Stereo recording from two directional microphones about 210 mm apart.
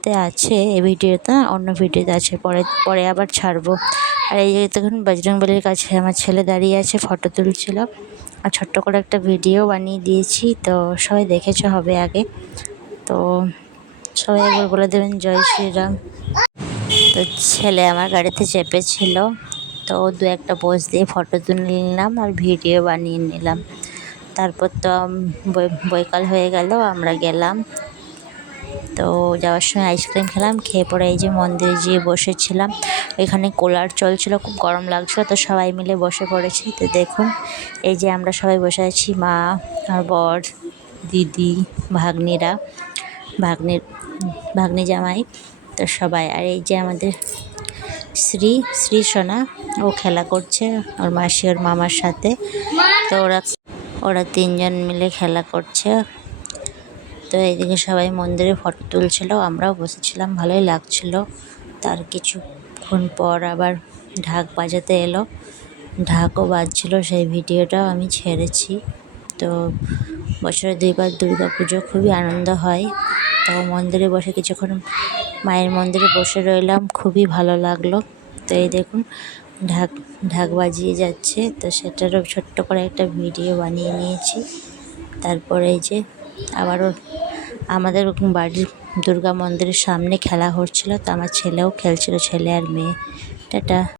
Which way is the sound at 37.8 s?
50° right (ahead or behind).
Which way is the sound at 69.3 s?
40° right (ahead or behind).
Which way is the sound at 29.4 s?
45° right (ahead or behind).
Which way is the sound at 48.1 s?
40° right (ahead or behind).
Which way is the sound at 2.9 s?
55° right (ahead or behind).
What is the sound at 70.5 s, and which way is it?
Speech, 40° right (ahead or behind).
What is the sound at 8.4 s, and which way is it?
Speech, 45° right (ahead or behind).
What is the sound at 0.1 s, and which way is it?
Speech, 55° right (ahead or behind).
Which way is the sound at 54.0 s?
45° right (ahead or behind).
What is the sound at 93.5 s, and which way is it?
Speech, 45° right (ahead or behind).